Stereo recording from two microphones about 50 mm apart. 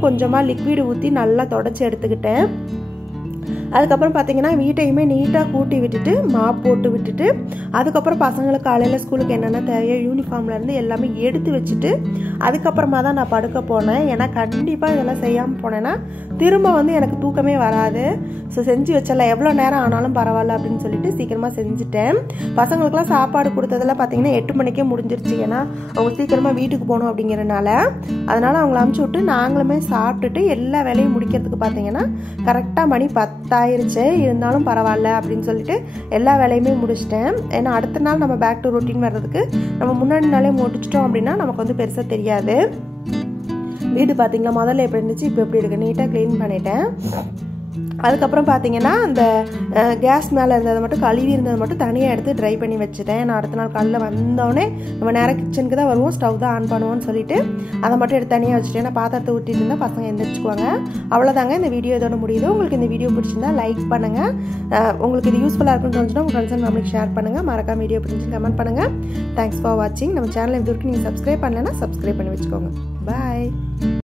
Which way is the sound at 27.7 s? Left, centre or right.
Right.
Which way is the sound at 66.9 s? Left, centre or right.
Centre.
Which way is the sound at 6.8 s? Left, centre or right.
Right.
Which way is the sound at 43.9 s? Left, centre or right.
Right.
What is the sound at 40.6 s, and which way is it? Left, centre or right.
Speech, centre.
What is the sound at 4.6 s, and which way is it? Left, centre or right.
A woman's voice, right.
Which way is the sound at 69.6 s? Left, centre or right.
Centre.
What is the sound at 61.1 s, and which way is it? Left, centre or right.
Speech, centre.